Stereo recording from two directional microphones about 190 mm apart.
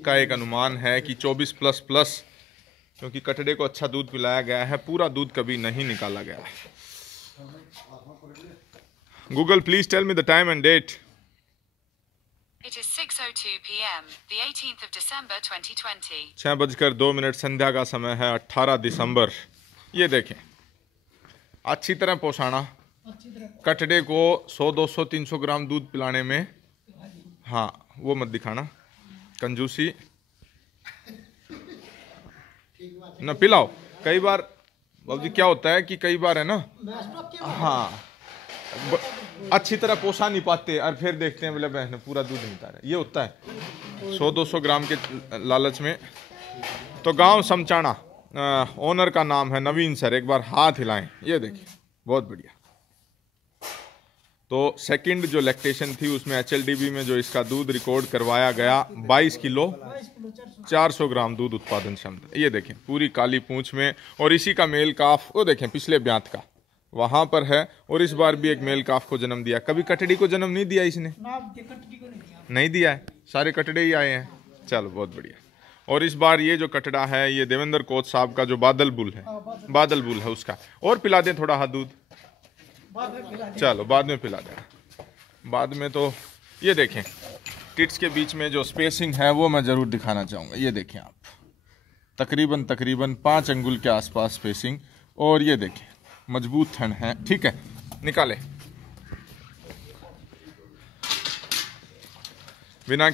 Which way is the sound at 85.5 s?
Centre (ahead or behind).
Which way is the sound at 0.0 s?
10° right (ahead or behind).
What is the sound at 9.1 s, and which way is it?
A woman's voice, 10° right (ahead or behind).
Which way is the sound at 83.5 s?
Centre (ahead or behind).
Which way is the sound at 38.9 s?
Centre (ahead or behind).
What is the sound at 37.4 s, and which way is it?
Speech, 15° right (ahead or behind).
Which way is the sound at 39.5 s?
15° right (ahead or behind).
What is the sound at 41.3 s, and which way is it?
Speech, 10° right (ahead or behind).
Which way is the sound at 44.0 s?
Centre (ahead or behind).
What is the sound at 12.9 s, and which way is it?
A woman's voice, 5° right (ahead or behind).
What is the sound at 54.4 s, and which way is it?
Speech, centre (ahead or behind).